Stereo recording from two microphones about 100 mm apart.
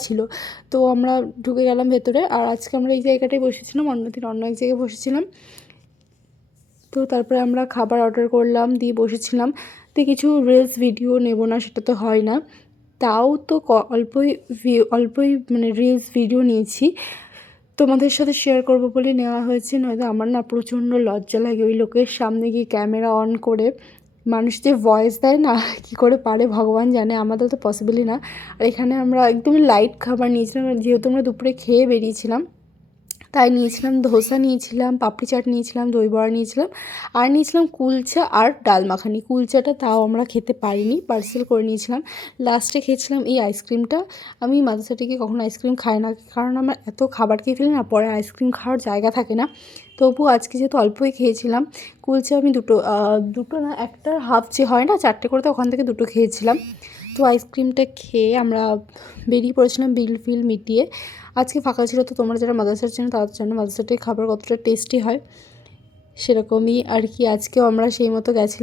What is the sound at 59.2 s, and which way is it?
A woman's voice, 45° left (ahead or behind).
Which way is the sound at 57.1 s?
40° left (ahead or behind).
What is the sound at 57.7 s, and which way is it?
A woman's voice, 85° left.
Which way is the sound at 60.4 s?
50° left (ahead or behind).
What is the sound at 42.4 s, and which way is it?
Speech, 50° left (ahead or behind).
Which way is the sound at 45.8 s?
45° left (ahead or behind).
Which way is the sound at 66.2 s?
50° left (ahead or behind).